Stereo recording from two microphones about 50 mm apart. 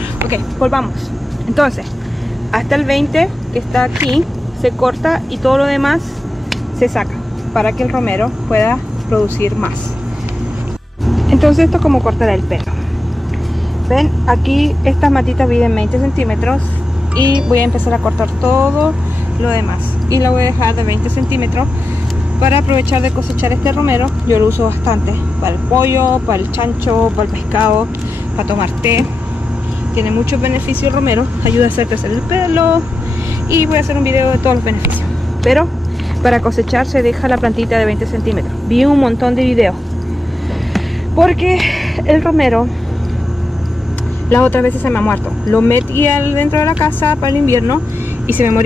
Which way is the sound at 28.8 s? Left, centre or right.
Right.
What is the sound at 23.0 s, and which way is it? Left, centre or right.
Speech, right.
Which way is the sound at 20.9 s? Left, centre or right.
Right.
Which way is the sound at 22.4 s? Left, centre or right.
Right.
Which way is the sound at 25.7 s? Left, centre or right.
Right.